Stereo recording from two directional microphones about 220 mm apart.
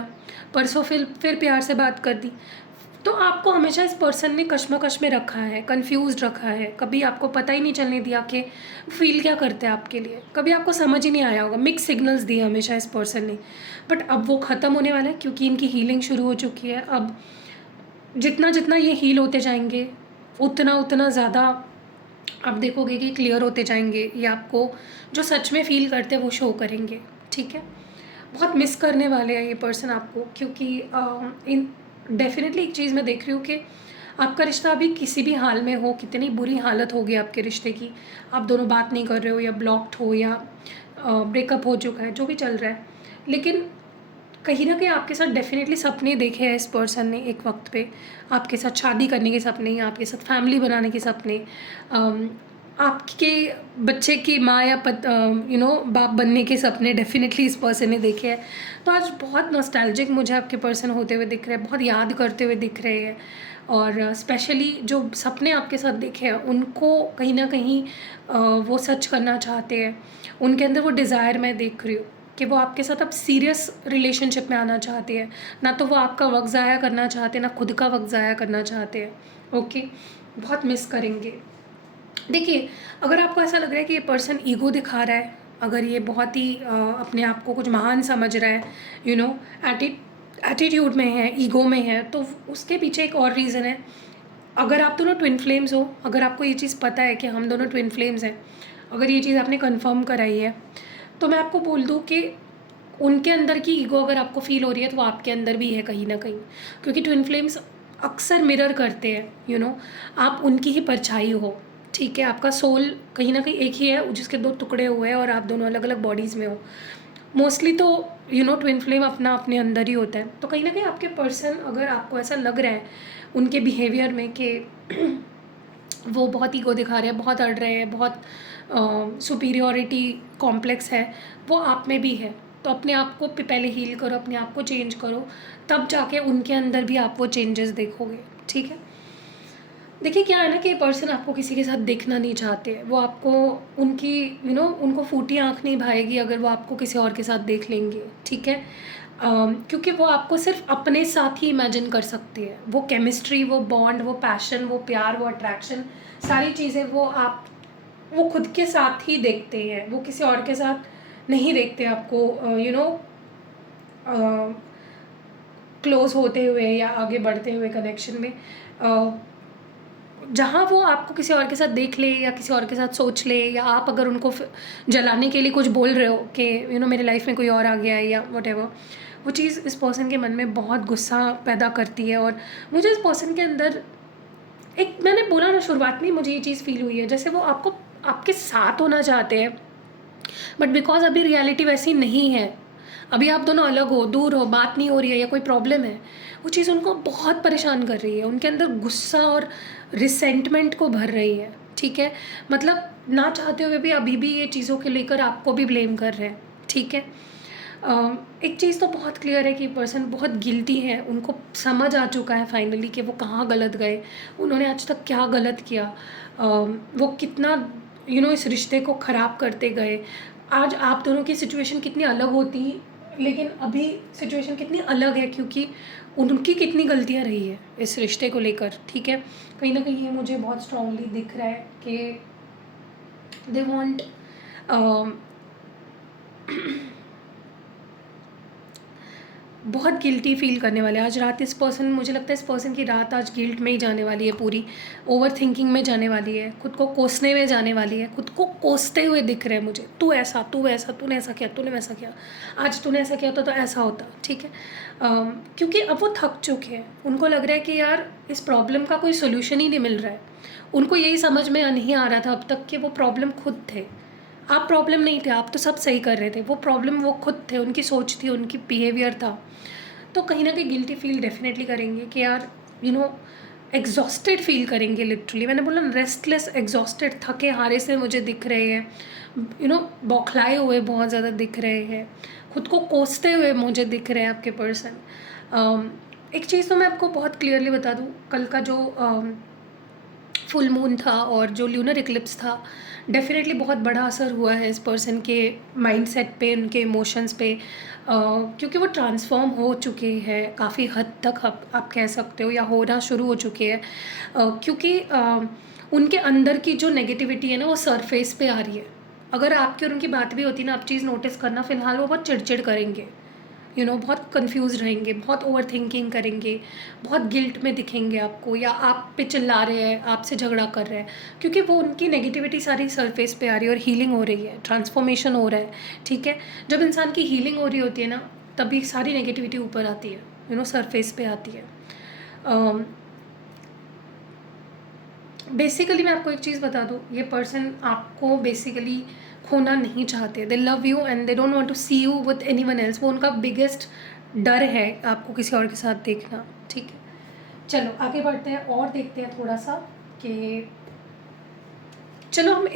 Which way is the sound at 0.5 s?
50° right (ahead or behind).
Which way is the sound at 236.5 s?
50° right (ahead or behind).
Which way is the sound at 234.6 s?
50° right (ahead or behind).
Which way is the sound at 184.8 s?
50° right (ahead or behind).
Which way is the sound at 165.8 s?
50° right (ahead or behind).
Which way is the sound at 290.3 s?
50° right (ahead or behind).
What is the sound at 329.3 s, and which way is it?
A woman's voice, 55° right (ahead or behind).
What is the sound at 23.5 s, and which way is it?
A woman's voice, 50° right (ahead or behind).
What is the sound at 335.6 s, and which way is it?
A woman's voice, 50° right (ahead or behind).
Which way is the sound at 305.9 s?
50° right (ahead or behind).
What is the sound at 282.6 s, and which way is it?
Speech, 50° right (ahead or behind).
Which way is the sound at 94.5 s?
50° right (ahead or behind).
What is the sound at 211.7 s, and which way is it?
Speech, 50° right (ahead or behind).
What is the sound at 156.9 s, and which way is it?
A woman's voice, 55° right (ahead or behind).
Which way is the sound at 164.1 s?
50° right (ahead or behind).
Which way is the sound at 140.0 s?
50° right (ahead or behind).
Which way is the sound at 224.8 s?
50° right (ahead or behind).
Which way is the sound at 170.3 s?
50° right (ahead or behind).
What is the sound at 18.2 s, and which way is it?
A woman's voice, 50° right (ahead or behind).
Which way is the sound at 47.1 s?
45° right (ahead or behind).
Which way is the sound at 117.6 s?
50° right (ahead or behind).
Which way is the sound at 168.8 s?
50° right (ahead or behind).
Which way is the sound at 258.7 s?
55° right (ahead or behind).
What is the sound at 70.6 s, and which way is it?
A woman's voice, 50° right (ahead or behind).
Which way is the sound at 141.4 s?
50° right (ahead or behind).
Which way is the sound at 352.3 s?
50° right (ahead or behind).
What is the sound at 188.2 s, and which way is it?
A woman's voice, 55° right (ahead or behind).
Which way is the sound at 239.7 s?
50° right (ahead or behind).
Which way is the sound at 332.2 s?
50° right (ahead or behind).